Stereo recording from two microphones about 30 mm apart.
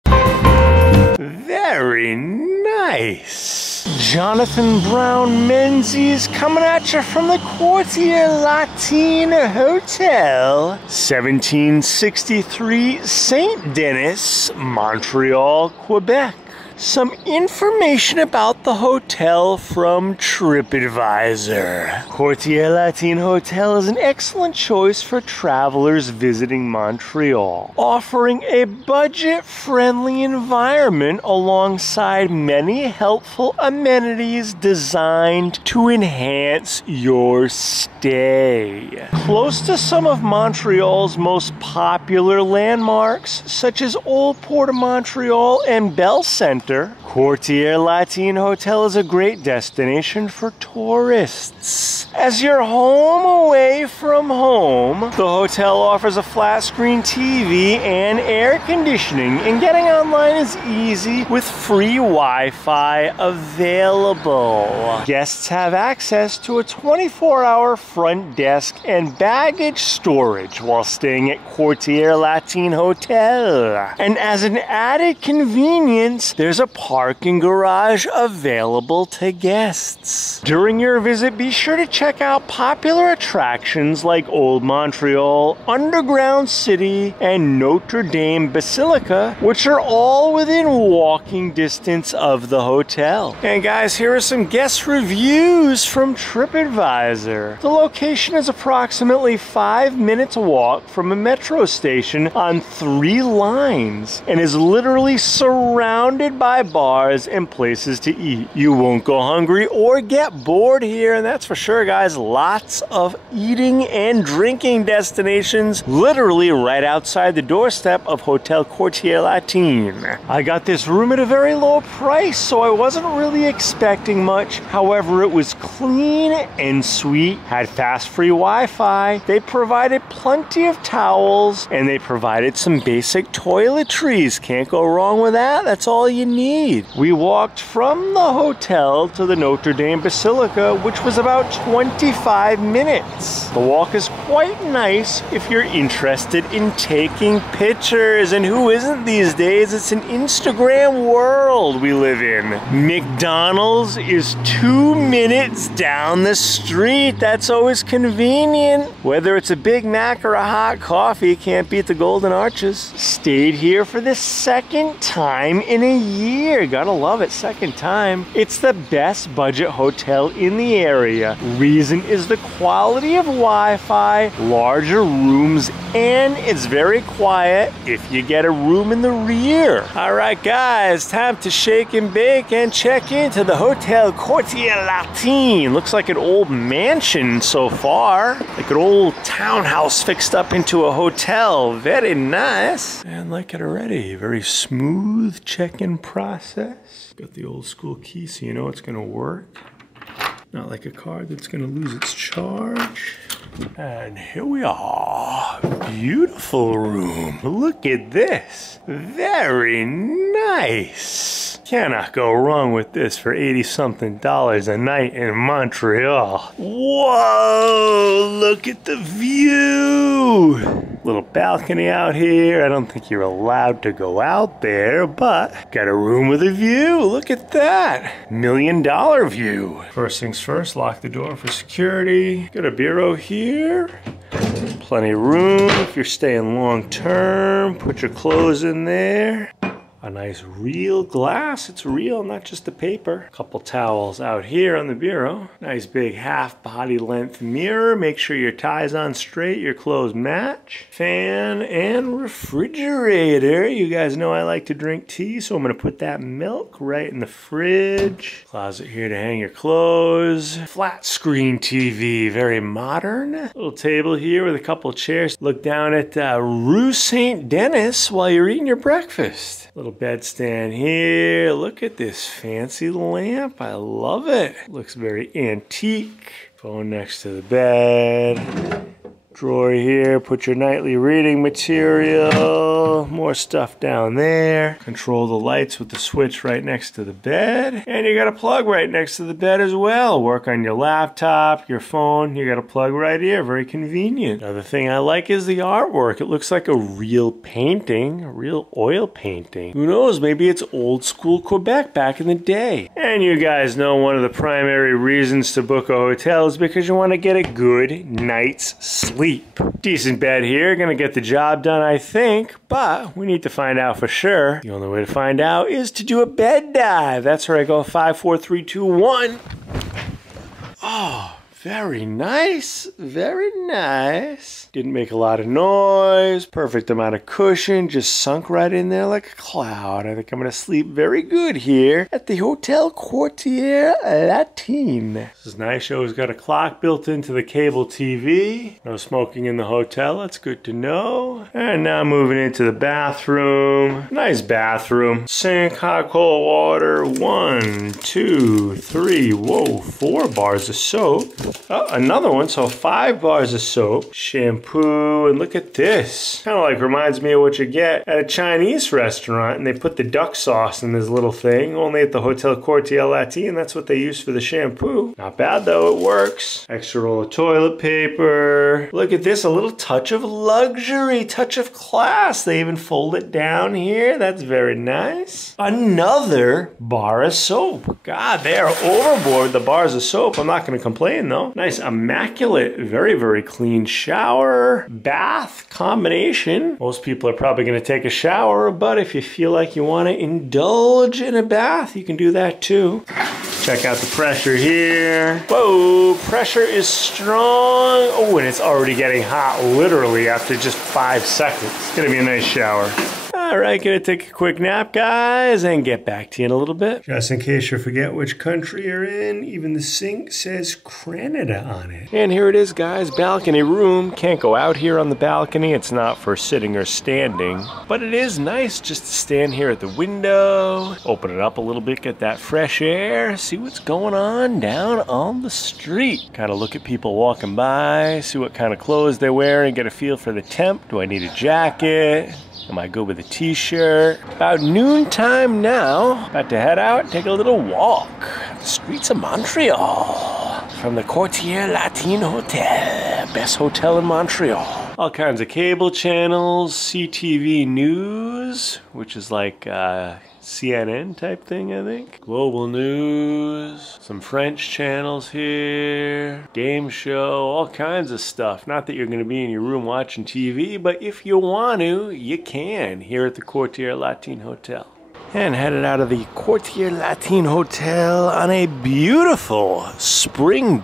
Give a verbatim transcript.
Very nice. Jonathan Brown Menzies coming at you from the Quartier Latin Hotel, seventeen sixty-three Saint Denis, Montreal, Quebec. Some information about the hotel from TripAdvisor. Quartier Latin Hotel is an excellent choice for travelers visiting Montreal, offering a budget-friendly environment alongside many helpful amenities designed to enhance your stay. Close to some of Montreal's most popular landmarks, such as Old Port of Montreal and Bell Centre, Quartier Latin Hotel is a great destination for tourists. As you're home away from home, the hotel offers a flat screen T V and air conditioning, and getting online is easy with free Wi-Fi available. Guests have access to a twenty-four hour front desk and baggage storage while staying at Quartier Latin Hotel. And as an added convenience, there's a parking garage available to guests. During your visit, be sure to check out popular attractions like Old Montreal, Underground City, and Notre Dame Basilica, which are all within walking distance of the hotel. And guys, here are some guest reviews from TripAdvisor. The location is approximately five minutes walk from a metro station on three lines and is literally surrounded by bars and places to eat. You won't go hungry or get bored here, and that's for sure, guys. Lots of eating and drinking destinations literally right outside the doorstep of Hotel Quartier Latin. I got this room at a very low price, so I wasn't really expecting much. However, it was clean and sweet, had fast free Wi-Fi, they provided plenty of towels, and they provided some basic toiletries. Can't go wrong with that. That's all you need. We walked from the hotel to the Notre Dame Basilica, which was about twenty-five minutes. The walk is quite nice if you're interested in taking pictures, and who isn't these days? It's an Instagram world we live in. McDonald's is two minutes down the street. That's always convenient. Whether it's a Big Mac or a hot coffee, can't beat the Golden Arches. Stayed here for the second time in a year. Gotta love it, second time. It's the best budget hotel in the area. Reason is the quality of Wi-Fi, larger rooms, and it's very quiet if you get a room in the rear. All right, guys, time to shake and bake and check into the Hotel Quartier Latin. Looks like an old mansion so far, like an old townhouse fixed up into a hotel. Very nice. And like it already, very smooth check-in process. Got the old school key so you know it's gonna work. Not like a card that's gonna lose its charge. And here we are. Beautiful room. Look at this. Very nice. Cannot go wrong with this for eighty something dollars a night in Montreal. Whoa, look at the view. Little balcony out here. I don't think you're allowed to go out there, but got a room with a view. Look at that. Million dollar view. First things first, lock the door for security. Got a bureau here. Plenty of room if you're staying long term. Put your clothes in there. Nice real glass. It's real, not just the paper. A couple towels out here on the bureau. Nice big half body length mirror. Make sure your tie's on straight, your clothes match. Fan and refrigerator. You guys know I like to drink tea, so I'm gonna put that milk right in the fridge. Closet here to hang your clothes. Flat screen T V, very modern. Little table here with a couple chairs. Look down at uh, Rue Saint Denis while you're eating your breakfast. Little bed stand here. Look at this fancy lamp. I love it. Looks very antique. Phone next to the bed. Drawer here, put your nightly reading material. More stuff down there. Control the lights with the switch right next to the bed. And you got a plug right next to the bed as well. Work on your laptop, your phone. You got a plug right here, very convenient. Another thing I like is the artwork. It looks like a real painting, a real oil painting. Who knows, maybe it's old school Quebec back in the day. And you guys know one of the primary reasons to book a hotel is because you want to get a good night's sleep. Decent bed here, gonna get the job done I think, but we need to find out for sure. The only way to find out is to do a bed dive. That's where I go five, four, three, two, one. Oh, very nice, very nice. Didn't make a lot of noise, perfect amount of cushion, just sunk right in there like a cloud. I think I'm gonna sleep very good here at the Hotel Quartier Latine. This is nice, show's got a clock built into the cable T V. No smoking in the hotel, that's good to know. And now moving into the bathroom. Nice bathroom. Sink, hot cold water, one, two, three, whoa, four bars of soap. Oh, another one, so five bars of soap. Shampoo, and look at this. Kind of like reminds me of what you get at a Chinese restaurant, and they put the duck sauce in this little thing. Only at the Hotel Quartier Latine, that's what they use for the shampoo. Not bad though, it works. Extra roll of toilet paper. Look at this, a little touch of luxury, touch of class. They even fold it down here. That's very nice. Another bar of soap. God, they are overboard, the bars of soap. I'm not gonna complain though. Nice, immaculate, very, very clean shower, bath combination. Most people are probably gonna take a shower, but if you feel like you wanna indulge in a bath, you can do that too. Check out the pressure here. Whoa, pressure is strong. Oh, and it's already getting hot, literally, after just five seconds. It's gonna be a nice shower. All right, gonna take a quick nap, guys, and get back to you in a little bit. Just in case you forget which country you're in, even the sink says Canada on it. And here it is, guys, balcony room. Can't go out here on the balcony. It's not for sitting or standing, but it is nice just to stand here at the window, open it up a little bit, get that fresh air, see what's going on down on the street. Kind of look at people walking by, see what kind of clothes they're wearing, get a feel for the temp. Do I need a jacket? Am I good with a t-shirt? About noontime now. About to head out, take a little walk. The streets of Montreal. From the Quartier Latine Hotel. Best hotel in Montreal. All kinds of cable channels, C T V News, which is like uh, C N N type thing, I think. Global News, some French channels here, game show, all kinds of stuff. Not that you're gonna be in your room watching T V, but if you want to, you can here at the Quartier Latine Hotel. And headed out of the Quartier Latine Hotel on a beautiful spring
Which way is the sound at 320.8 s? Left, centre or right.
Centre.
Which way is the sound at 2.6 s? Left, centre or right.
Centre.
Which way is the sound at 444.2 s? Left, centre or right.
Centre.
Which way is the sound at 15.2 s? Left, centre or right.
Centre.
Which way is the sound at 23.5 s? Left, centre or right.
Centre.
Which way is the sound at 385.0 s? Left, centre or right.
Centre.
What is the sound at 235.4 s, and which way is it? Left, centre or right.
Speech, centre.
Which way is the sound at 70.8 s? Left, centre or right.
Centre.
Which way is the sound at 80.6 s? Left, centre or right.
Centre.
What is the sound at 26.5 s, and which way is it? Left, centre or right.
Speech, centre.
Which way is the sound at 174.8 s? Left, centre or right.
Centre.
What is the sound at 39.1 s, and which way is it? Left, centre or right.
Speech, centre.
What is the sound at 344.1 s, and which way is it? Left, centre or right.
Speech, centre.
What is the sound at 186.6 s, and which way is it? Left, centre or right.
Speech, centre.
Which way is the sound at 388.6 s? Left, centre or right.
Centre.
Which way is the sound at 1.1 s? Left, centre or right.
Centre.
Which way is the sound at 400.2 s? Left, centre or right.
Centre.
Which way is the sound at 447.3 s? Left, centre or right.
Centre.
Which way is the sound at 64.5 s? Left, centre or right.
Left.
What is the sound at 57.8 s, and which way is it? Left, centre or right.
Speech, centre.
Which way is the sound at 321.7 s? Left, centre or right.
Centre.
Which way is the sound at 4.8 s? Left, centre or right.
Centre.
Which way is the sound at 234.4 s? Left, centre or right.
Centre.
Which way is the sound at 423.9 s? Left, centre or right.
Centre.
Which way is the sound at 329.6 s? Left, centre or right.
Centre.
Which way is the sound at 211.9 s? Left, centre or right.
Centre.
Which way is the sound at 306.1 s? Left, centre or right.
Centre.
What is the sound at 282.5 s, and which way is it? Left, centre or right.
Speech, centre.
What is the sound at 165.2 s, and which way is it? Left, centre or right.
Speech, centre.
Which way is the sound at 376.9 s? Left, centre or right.
Centre.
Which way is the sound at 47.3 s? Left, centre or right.
Centre.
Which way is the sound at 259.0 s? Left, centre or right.
Centre.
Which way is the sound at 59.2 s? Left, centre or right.
Centre.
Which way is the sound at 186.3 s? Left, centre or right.
Left.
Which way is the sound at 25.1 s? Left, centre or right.
Centre.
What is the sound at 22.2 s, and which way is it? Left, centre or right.
Speech, centre.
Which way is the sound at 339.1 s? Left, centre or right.
Centre.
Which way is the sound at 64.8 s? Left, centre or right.
Centre.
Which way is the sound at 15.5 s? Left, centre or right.
Left.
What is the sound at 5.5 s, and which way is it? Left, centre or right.
Speech, centre.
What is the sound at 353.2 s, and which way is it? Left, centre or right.
Speech, centre.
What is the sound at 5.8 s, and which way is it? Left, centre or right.
Speech, centre.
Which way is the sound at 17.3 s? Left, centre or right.
Centre.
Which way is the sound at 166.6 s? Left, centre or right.
Centre.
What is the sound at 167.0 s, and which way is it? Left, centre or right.
Speech, centre.